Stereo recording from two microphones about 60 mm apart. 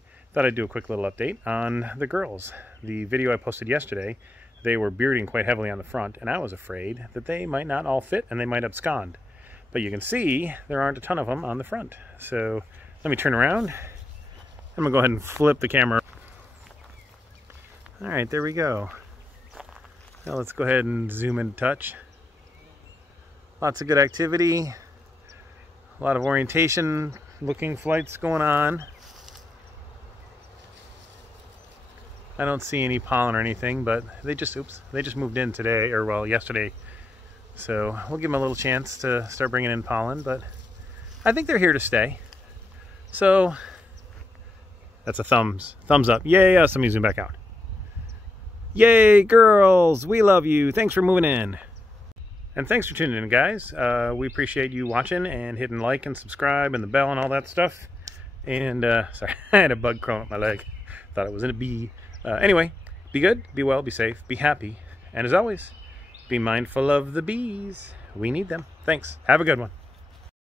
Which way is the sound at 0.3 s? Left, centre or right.
Right.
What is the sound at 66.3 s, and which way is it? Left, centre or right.
Speech, centre.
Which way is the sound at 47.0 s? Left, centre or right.
Right.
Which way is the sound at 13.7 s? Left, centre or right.
Right.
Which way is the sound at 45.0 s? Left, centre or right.
Right.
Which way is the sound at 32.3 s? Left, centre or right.
Right.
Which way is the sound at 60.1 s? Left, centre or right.
Centre.